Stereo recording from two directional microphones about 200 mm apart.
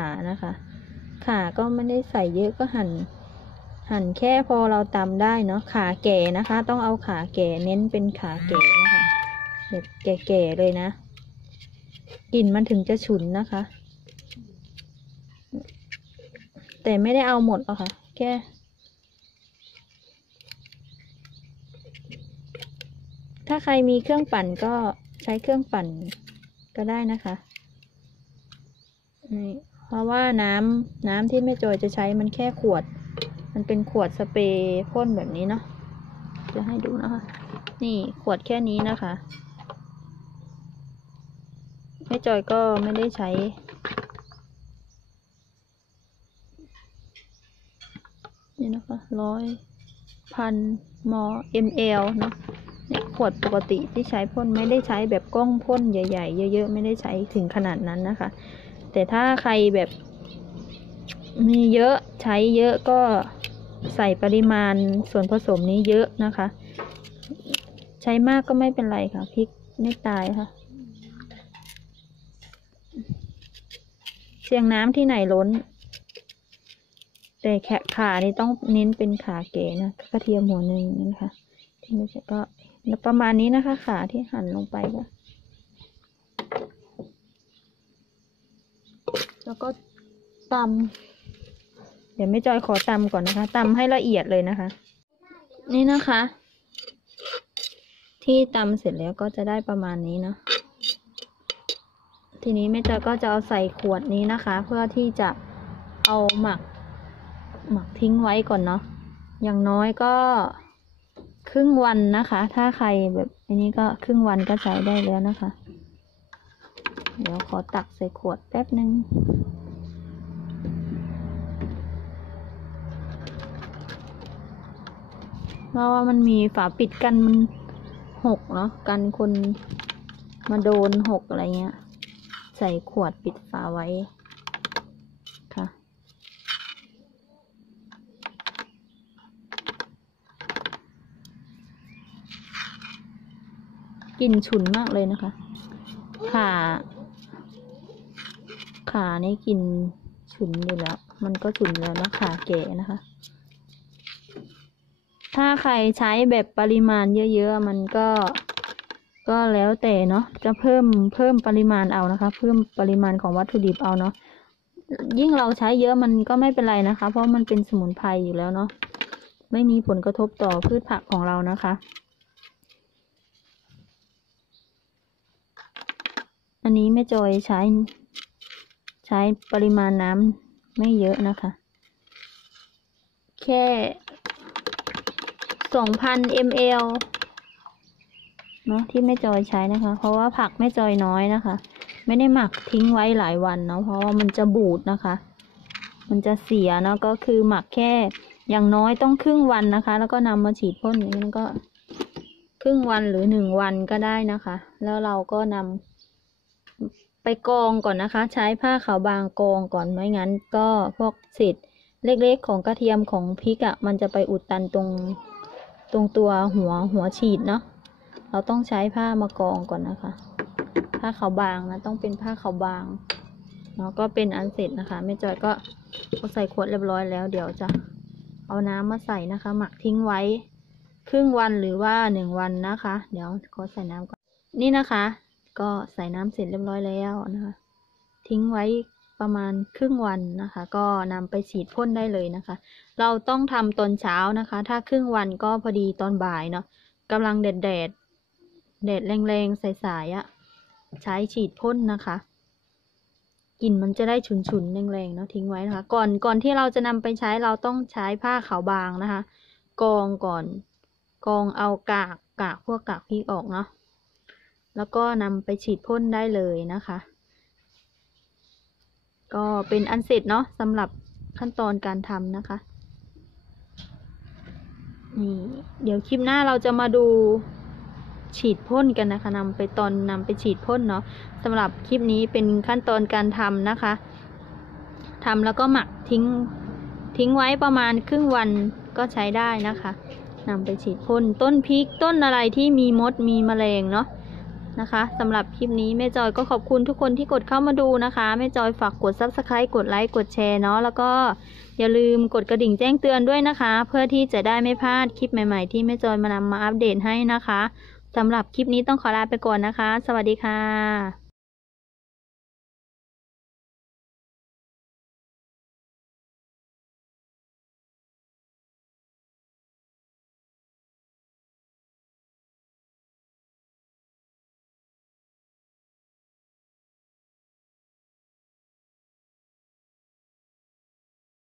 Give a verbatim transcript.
ขานะคะขาก็ไม่ได้ใส่เยอะก็หั่นหั่นแค่พอเราตำได้เนาะขาแก่นะคะต้องเอาขาแก่เน้นเป็นขาแก่นะคะแบบแก่ๆเลยนะกลิ่นมันถึงจะฉุนนะคะแต่ไม่ได้เอาหมดหรอกค่ะแค่ถ้าใครมีเครื่องปั่นก็ใช้เครื่องปั่นก็ได้นะคะนี่เพราะว่าน้ำน้ำที่แม่จอยจะใช้มันแค่ขวดมันเป็นขวดสเปรย์พ่นแบบนี้เนาะจะให้ดูนะคะนี่ขวดแค่นี้นะคะแม่จอยก็ไม่ได้ใช้นี่นะคะร้อยพันมอ มล เนาะเนี่ยขวดปกติที่ใช้พ่นไม่ได้ใช้แบบกล้องพ่นใหญ่ๆเยอะๆไม่ได้ใช้ถึงขนาดนั้นนะคะแต่ถ้าใครแบบมีเยอะใช้เยอะก็ใส่ปริมาณส่วนผสมนี้เยอะนะคะใช้มากก็ไม่เป็นไรค่ะพริกไม่ตายค่ะเสียงน้ำที่ไหนล้นแต่แค่ขานี่ต้องเน้นเป็นขาเก๋นะกระเทียมหัวหนึ่งนะคะที่ไม่ใช่ก็ประมาณนี้นะคะขาที่หั่นลงไปก็แล้วก็ตำเดี๋ยวแม่จอยขอตำก่อนนะคะตำให้ละเอียดเลยนะคะนี่นะคะที่ตำเสร็จแล้วก็จะได้ประมาณนี้เนาะทีนี้แม่จอยก็จะเอาใส่ขวดนี้นะคะเพื่อที่จะเอาหมักหมักทิ้งไว้ก่อนเนาะอย่างน้อยก็ครึ่งวันนะคะถ้าใครแบบอันนี้ก็ครึ่งวันก็ใช้ได้แล้วนะคะเดี๋ยวขอตักใส่ขวดแป๊บนึงเพราะว่ามันมีฝาปิดกันมันหกเนาะกันคนมาโดนหกอะไรเงี้ยใส่ขวดปิดฝาไว้ค่ะกลิ่นฉุนมากเลยนะคะขาขานี่กลิ่นฉุนอยู่แล้วมันก็ฉุนแล้วนะขาแก่นะคะถ้าใครใช้แบบปริมาณเยอะๆมันก็ก็แล้วแต่เนาะจะเพิ่มเพิ่มปริมาณเอานะคะเพิ่มปริมาณของวัตถุดิบเอาเนาะยิ่งเราใช้เยอะมันก็ไม่เป็นไรนะคะเพราะมันเป็นสมุนไพรอยู่แล้วเนาะไม่มีผลกระทบต่อพืชผักของเรานะคะ อันนี้แม่จอยใช้ใช้ปริมาณน้ำไม่เยอะนะคะแค่ สองพัน มิลลิลิตร เนาะที่แม่จอยใช้นะคะเพราะว่าผักแม่จอยน้อยนะคะไม่ได้หมักทิ้งไว้หลายวันเนาะเพราะว่ามันจะบูดนะคะมันจะเสียเนาะก็คือหมักแค่อย่างน้อยต้องครึ่งวันนะคะแล้วก็นำมาฉีดพ่นอย่างนี้ก็ครึ่งวันหรือหนึ่งวันก็ได้นะคะแล้วเราก็นำไปกองก่อนนะคะใช้ผ้าขาวบางกองก่อนไม่งั้นก็พวกเศษเล็กๆของกระเทียมของพริกอะ่ะมันจะไปอุดตันตรงตรงตัวหัวหัวฉีดเนาะเราต้องใช้ผ้ามากองก่อนนะคะผ้าขาวบางนะต้องเป็นผ้าขาวบางเนาะก็เป็นอันเสร็จนะคะแม่จอยก็เอาใส่ขวดเรียบร้อยแล้วเดี๋ยวจะเอาน้ำมาใส่นะคะหมักทิ้งไว้ครึ่งวันหรือว่าหนึ่งวันนะคะเดี๋ยวขอใส่น้ำก่อนนี่นะคะก็ใส่น้ำเสร็จเรียบร้อยแล้วนะคะทิ้งไว้ประมาณครึ่งวันนะคะก็นำไปฉีดพ่นได้เลยนะคะเราต้องทำตอนเช้านะคะถ้าครึ่งวันก็พอดีตอนบ่ายเนาะกำลังแดดแดดแดดแรงๆสายๆอ่ะใช้ฉีดพ่นนะคะกลิ่นมันจะได้ฉุนๆแรงๆเนาะทิ้งไว้นะคะก่อนก่อนที่เราจะนำไปใช้เราต้องใช้ผ้าขาวบางนะคะกองก่อนกองเอากากกากพวกกากพริกออกเนาะแล้วก็นำไปฉีดพ่นได้เลยนะคะก็เป็นอันเสร็จเนาะสำหรับขั้นตอนการทำนะคะนี่เดี๋ยวคลิปหน้าเราจะมาดูฉีดพ่นกันนะคะนำไปตอนนำไปฉีดพ่นเนาะสำหรับคลิปนี้เป็นขั้นตอนการทำนะคะทำแล้วก็หมักทิ้งทิ้งไว้ประมาณครึ่งวันก็ใช้ได้นะคะนำไปฉีดพ่นต้นพริกต้นอะไรที่มีมดมีแมลงเนาะนะคะสำหรับคลิปนี้แม่จอยก็ขอบคุณทุกคนที่กดเข้ามาดูนะคะแม่จอยฝากกด ซับสไครบ์ กดไลค์กดแชร์เนาะแล้วก็อย่าลืมกดกระดิ่งแจ้งเตือนด้วยนะคะเพื่อที่จะได้ไม่พลาดคลิปใหม่ๆที่แม่จอยมานำมาอัปเดตให้นะคะสำหรับคลิปนี้ต้องขอลาไปก่อนนะคะสวัสดีค่ะ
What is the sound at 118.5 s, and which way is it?
Speech, 25° left (ahead or behind).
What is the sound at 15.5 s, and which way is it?
Pig, 15° right (ahead or behind).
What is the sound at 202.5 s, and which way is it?
Speech, 5° left (ahead or behind).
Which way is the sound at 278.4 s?
5° left (ahead or behind).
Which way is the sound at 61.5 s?
Centre (ahead or behind).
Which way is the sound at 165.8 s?
25° left (ahead or behind).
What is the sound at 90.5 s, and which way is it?
A woman's voice, 25° right (ahead or behind).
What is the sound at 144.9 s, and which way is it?
A woman's voice, 20° left (ahead or behind).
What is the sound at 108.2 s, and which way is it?
A woman's voice, 25° left (ahead or behind).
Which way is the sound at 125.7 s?
25° left (ahead or behind).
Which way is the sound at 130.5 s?
15° left (ahead or behind).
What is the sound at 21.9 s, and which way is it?
Bird, 10° right (ahead or behind).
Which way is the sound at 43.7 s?
10° right (ahead or behind).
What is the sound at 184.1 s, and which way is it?
Typing, 30° right (ahead or behind).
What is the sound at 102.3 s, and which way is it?
Speech, 15° right (ahead or behind).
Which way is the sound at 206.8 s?
Centre (ahead or behind).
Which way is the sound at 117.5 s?
15° left (ahead or behind).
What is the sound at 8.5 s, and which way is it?
Speech, 40° left (ahead or behind).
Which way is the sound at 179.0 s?
30° left (ahead or behind).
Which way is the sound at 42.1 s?
Centre (ahead or behind).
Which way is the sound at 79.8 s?
15° left (ahead or behind).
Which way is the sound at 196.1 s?
40° left (ahead or behind).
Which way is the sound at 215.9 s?
5° right (ahead or behind).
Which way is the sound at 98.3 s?
35° right (ahead or behind).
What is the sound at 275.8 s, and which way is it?
A woman's voice, centre (ahead or behind).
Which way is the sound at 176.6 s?
30° left (ahead or behind).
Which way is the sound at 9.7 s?
10° right (ahead or behind).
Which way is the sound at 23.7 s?
10° right (ahead or behind).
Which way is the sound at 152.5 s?
20° left (ahead or behind).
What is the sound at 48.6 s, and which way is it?
Speech, 5° right (ahead or behind).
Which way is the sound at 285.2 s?
5° left (ahead or behind).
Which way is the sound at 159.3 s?
20° left (ahead or behind).